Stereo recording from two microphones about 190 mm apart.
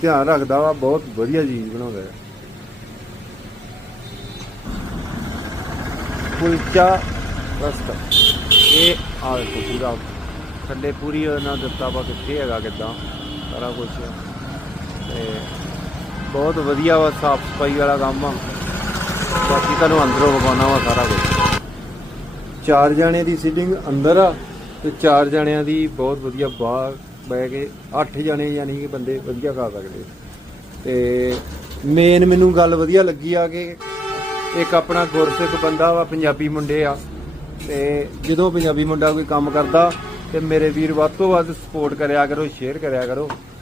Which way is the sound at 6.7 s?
10° right (ahead or behind).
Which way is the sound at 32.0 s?
35° right (ahead or behind).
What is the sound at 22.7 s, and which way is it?
A man's voice, 10° right (ahead or behind).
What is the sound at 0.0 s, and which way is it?
A man's voice, 15° right (ahead or behind).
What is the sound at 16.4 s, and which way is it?
Speech, 5° left (ahead or behind).